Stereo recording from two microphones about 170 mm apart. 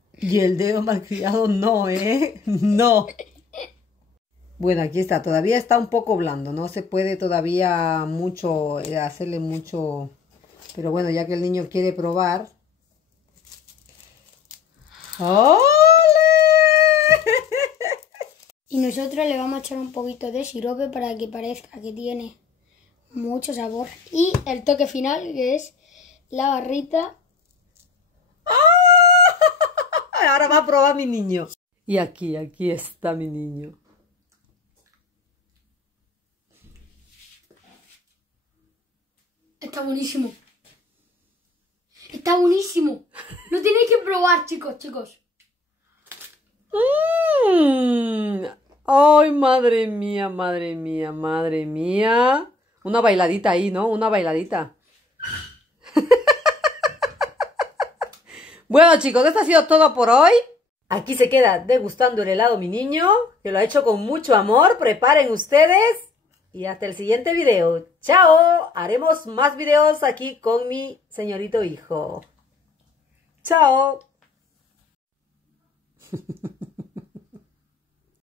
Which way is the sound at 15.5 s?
20° right (ahead or behind).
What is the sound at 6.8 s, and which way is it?
Speech, 35° left (ahead or behind).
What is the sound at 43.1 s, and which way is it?
Speech, 10° right (ahead or behind).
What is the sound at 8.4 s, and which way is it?
Speech, 30° left (ahead or behind).